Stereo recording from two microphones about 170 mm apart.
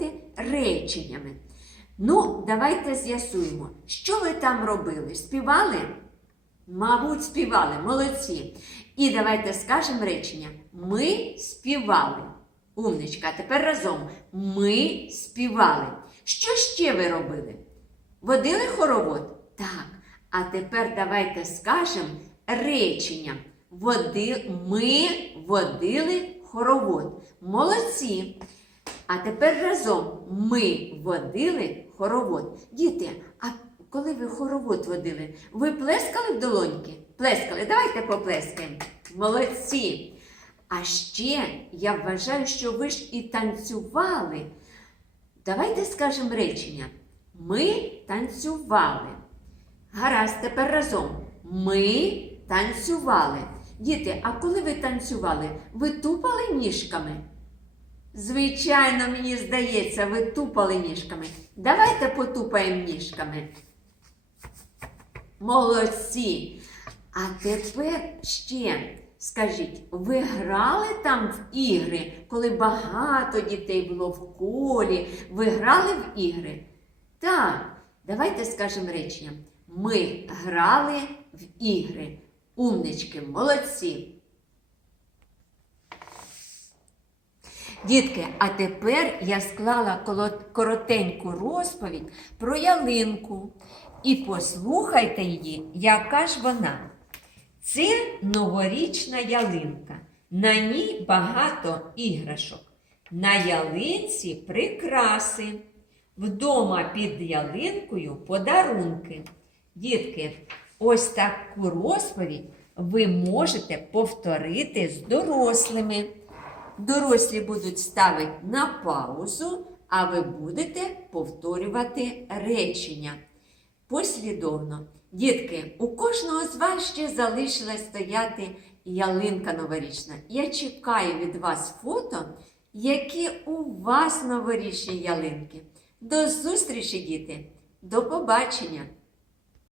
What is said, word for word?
реченнями. Ну, давайте з'ясуємо, що ви там робили? Співали? Мабуть, співали. Молодці. І давайте скажемо речення. Ми співали. Умничка. Тепер разом. Ми співали. Що ще ви робили? Водили хоровод? Так. А тепер давайте скажемо речення. Води... Ми водили хоровод. Молодці. А тепер разом. Ми водили хоровод. Діти, а коли ви хоровод водили, ви плескали в долоньки? Плескали. Давайте поплескаємо. Молодці. А ще я вважаю, що ви ж і танцювали. Давайте скажемо речення. Ми танцювали. Гаразд, тепер разом. Ми танцювали. Діти, а коли ви танцювали, ви тупали ніжками? Звичайно, мені здається, ви тупали ніжками. Давайте потупаємо ніжками. Молодці. А тепер ще скажіть, ви грали там в ігри, коли багато дітей було в колі? Ви грали в ігри? Так. Давайте скажемо речення. Ми грали в ігри. Умнички, молодці. Дітки, а тепер я склала коротеньку розповідь про ялинку. І послухайте її, яка ж вона. Це новорічна ялинка. На ній багато іграшок. На ялинці прикраси. Вдома під ялинкою подарунки. Дітки, ось таку розповідь ви можете повторити з дорослими. Дорослі будуть ставити на паузу, а ви будете повторювати речення. Послідовно. Дітки, у кожного з вас ще залишилась стояти ялинка новорічна. Я чекаю від вас фото, які у вас новорічні ялинки. До зустрічі, діти! До побачення!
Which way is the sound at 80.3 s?
15° left (ahead or behind).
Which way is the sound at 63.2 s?
15° left (ahead or behind).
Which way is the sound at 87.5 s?
20° right (ahead or behind).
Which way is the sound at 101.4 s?
45° left (ahead or behind).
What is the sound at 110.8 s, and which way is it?
A woman's voice, 60° left (ahead or behind).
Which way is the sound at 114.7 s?
90° left.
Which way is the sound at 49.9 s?
15° left (ahead or behind).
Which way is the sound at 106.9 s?
45° left (ahead or behind).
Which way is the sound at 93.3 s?
5° left (ahead or behind).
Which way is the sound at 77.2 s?
15° left (ahead or behind).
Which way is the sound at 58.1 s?
15° left (ahead or behind).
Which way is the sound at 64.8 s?
5° left (ahead or behind).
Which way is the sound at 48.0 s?
10° left (ahead or behind).